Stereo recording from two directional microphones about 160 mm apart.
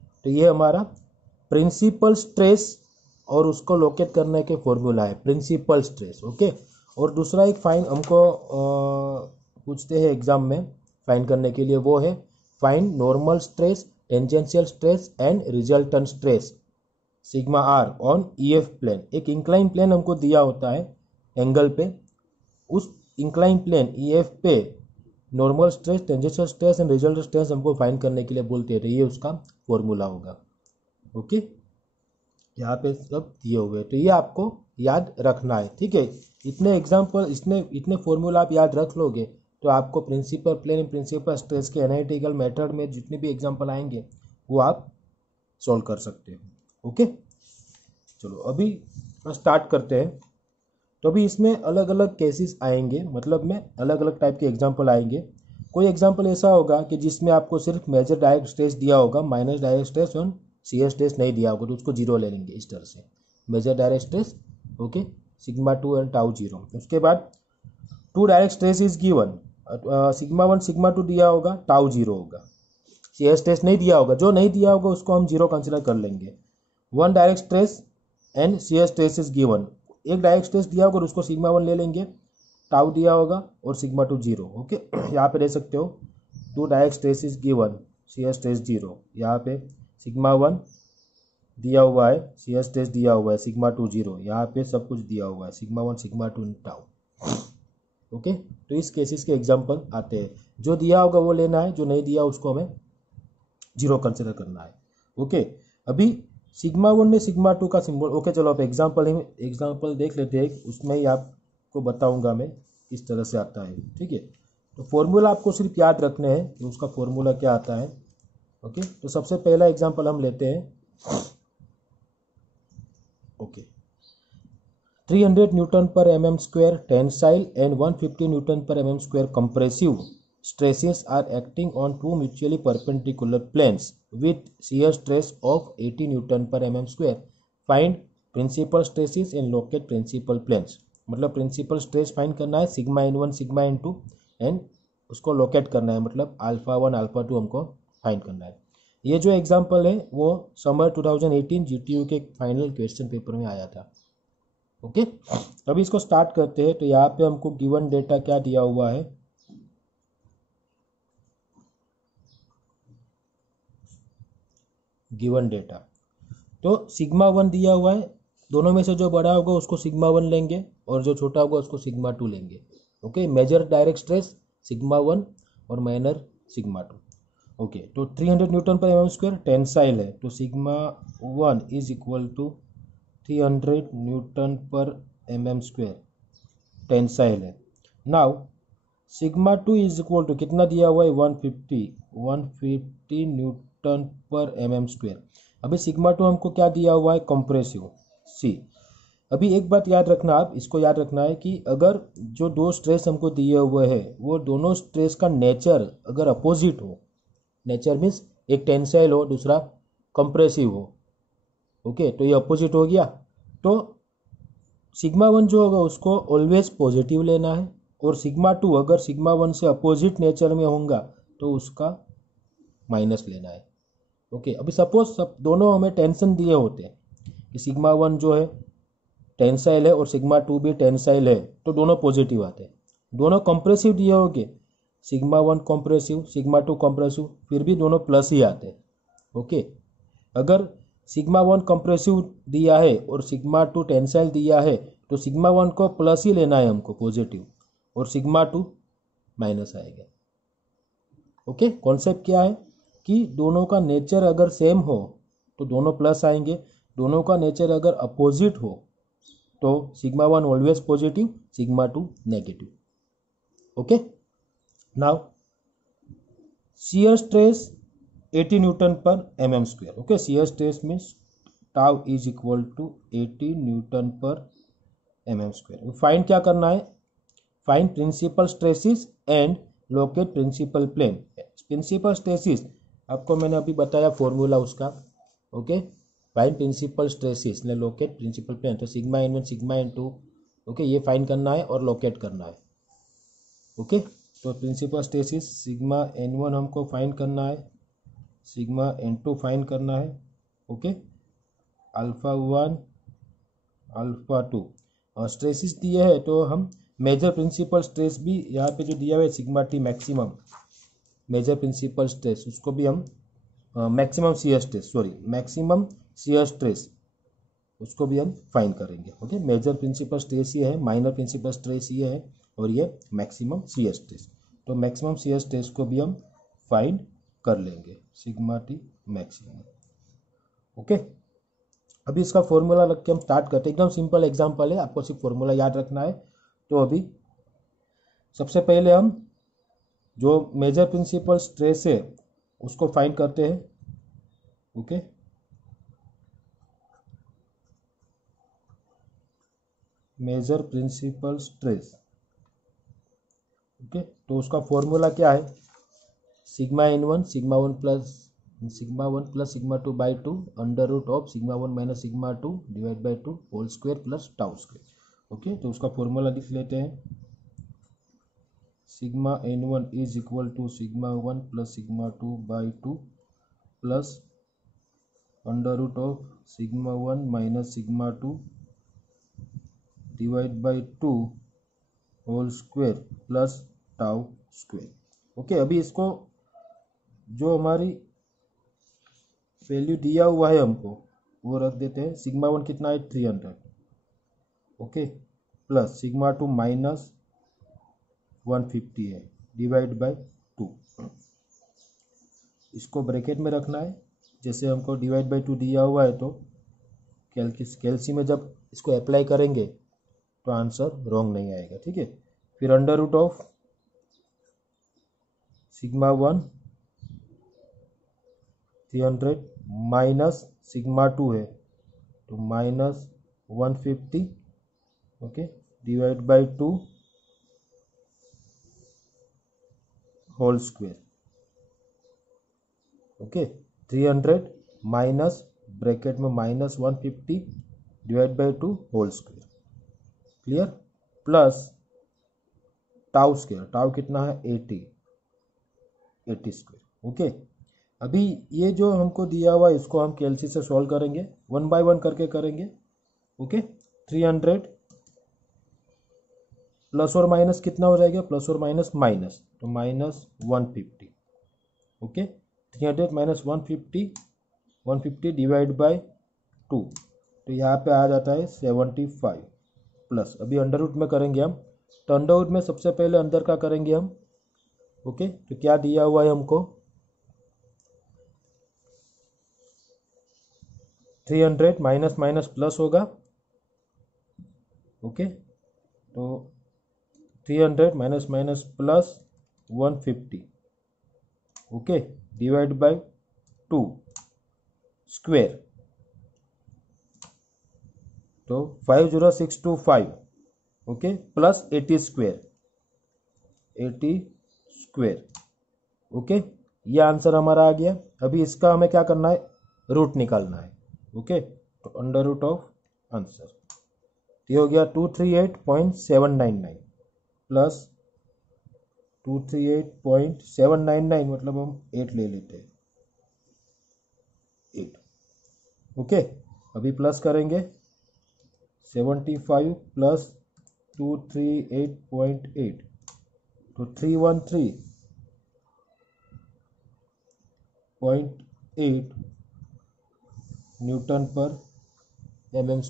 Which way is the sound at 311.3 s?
30° right (ahead or behind).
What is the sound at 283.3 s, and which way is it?
Speech, 35° right (ahead or behind).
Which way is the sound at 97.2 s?
20° right (ahead or behind).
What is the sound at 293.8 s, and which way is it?
Speech, 25° right (ahead or behind).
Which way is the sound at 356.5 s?
30° right (ahead or behind).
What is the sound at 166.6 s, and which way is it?
A man's voice, 45° right (ahead or behind).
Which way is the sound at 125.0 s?
30° right (ahead or behind).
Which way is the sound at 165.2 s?
35° right (ahead or behind).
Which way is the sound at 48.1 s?
15° right (ahead or behind).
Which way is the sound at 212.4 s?
30° right (ahead or behind).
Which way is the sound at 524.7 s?
25° right (ahead or behind).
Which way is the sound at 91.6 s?
15° right (ahead or behind).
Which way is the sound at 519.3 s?
20° right (ahead or behind).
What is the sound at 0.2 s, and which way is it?
Speech, 25° right (ahead or behind).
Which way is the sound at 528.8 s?
15° right (ahead or behind).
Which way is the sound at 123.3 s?
25° right (ahead or behind).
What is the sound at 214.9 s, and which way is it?
Speech, 35° right (ahead or behind).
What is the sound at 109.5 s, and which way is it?
Speech, centre (ahead or behind).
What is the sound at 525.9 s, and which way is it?
Speech, 20° right (ahead or behind).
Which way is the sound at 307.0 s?
30° right (ahead or behind).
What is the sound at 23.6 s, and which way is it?
Speech, 25° right (ahead or behind).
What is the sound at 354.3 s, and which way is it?
Speech, 30° right (ahead or behind).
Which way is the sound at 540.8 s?
30° right (ahead or behind).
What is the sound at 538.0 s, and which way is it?
Speech, 30° right (ahead or behind).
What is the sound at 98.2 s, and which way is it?
Speech, 20° right (ahead or behind).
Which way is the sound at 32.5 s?
20° right (ahead or behind).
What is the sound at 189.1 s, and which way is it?
Speech, 40° right (ahead or behind).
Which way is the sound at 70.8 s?
25° right (ahead or behind).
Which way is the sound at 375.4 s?
20° right (ahead or behind).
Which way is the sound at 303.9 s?
30° right (ahead or behind).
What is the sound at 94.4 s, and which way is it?
Speech, 15° right (ahead or behind).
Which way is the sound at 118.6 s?
20° right (ahead or behind).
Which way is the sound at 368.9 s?
30° right (ahead or behind).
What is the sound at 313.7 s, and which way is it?
Speech, 10° right (ahead or behind).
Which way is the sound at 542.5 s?
30° right (ahead or behind).